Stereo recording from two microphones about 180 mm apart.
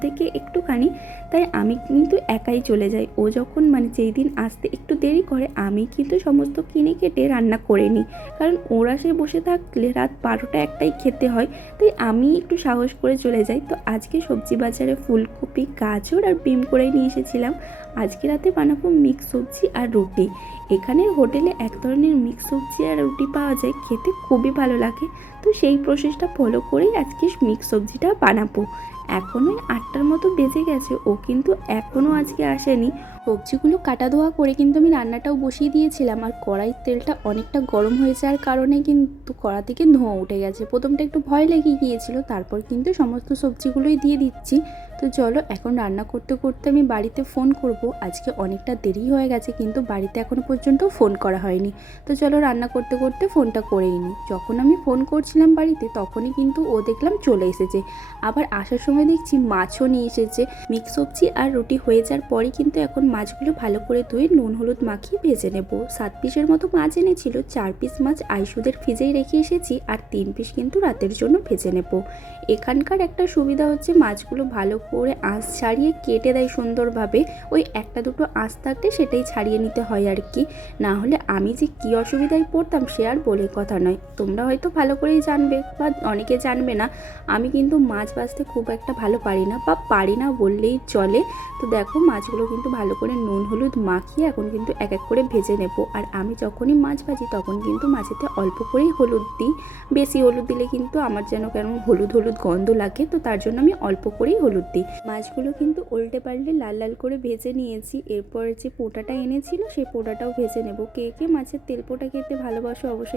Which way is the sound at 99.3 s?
15° right (ahead or behind).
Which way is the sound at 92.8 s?
15° right (ahead or behind).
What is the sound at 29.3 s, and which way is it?
A woman's voice, centre (ahead or behind).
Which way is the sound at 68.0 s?
15° right (ahead or behind).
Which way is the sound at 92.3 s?
Centre (ahead or behind).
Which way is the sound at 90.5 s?
15° right (ahead or behind).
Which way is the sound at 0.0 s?
10° right (ahead or behind).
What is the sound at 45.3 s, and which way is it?
A woman's voice, 15° right (ahead or behind).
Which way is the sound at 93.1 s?
Centre (ahead or behind).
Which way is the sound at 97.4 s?
Centre (ahead or behind).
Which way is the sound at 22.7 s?
10° right (ahead or behind).